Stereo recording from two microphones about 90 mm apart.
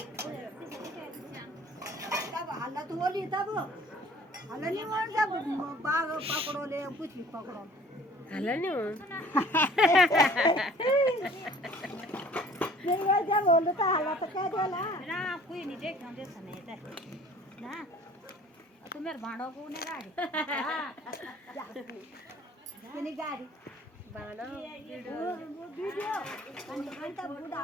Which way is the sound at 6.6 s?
30° right (ahead or behind).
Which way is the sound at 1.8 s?
40° right (ahead or behind).